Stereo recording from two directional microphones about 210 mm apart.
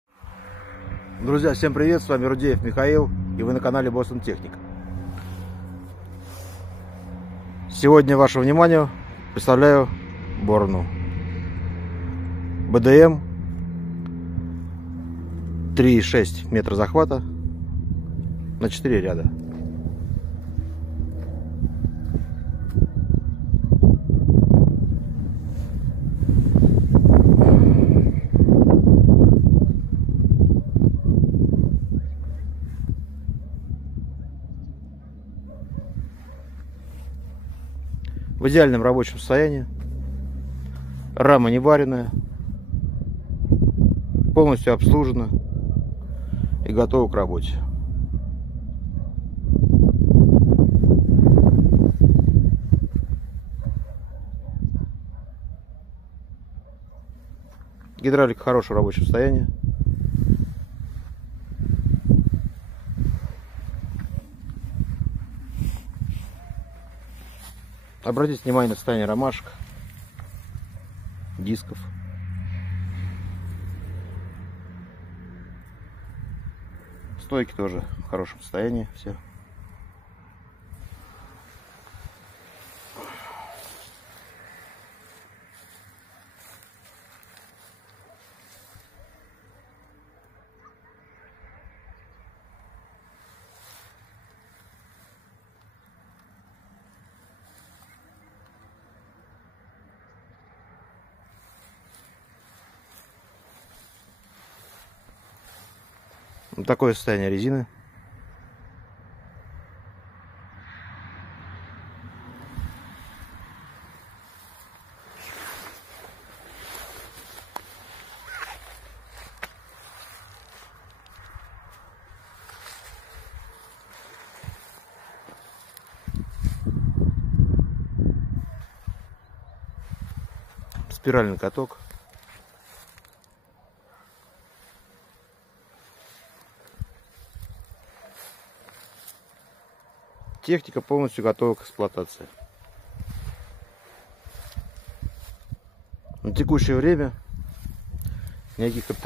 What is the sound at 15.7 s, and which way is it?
Speech, centre (ahead or behind).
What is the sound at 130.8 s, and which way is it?
Speech, 10° left (ahead or behind).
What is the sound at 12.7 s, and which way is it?
Speech, centre (ahead or behind).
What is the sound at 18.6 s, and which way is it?
Speech, centre (ahead or behind).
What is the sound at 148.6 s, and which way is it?
Speech, centre (ahead or behind).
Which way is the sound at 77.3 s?
5° right (ahead or behind).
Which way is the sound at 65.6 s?
35° left (ahead or behind).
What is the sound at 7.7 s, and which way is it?
Speech, centre (ahead or behind).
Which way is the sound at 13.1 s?
5° left (ahead or behind).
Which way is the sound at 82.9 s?
Centre (ahead or behind).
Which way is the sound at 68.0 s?
5° left (ahead or behind).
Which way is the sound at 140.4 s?
Centre (ahead or behind).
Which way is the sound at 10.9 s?
45° left (ahead or behind).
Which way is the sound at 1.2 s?
5° left (ahead or behind).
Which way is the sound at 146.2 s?
Centre (ahead or behind).